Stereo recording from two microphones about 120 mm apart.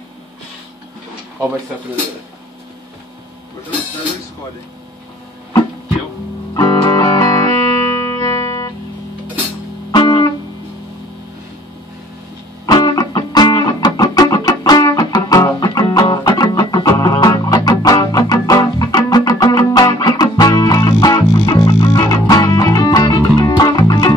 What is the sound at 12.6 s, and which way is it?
Music, 35° left (ahead or behind).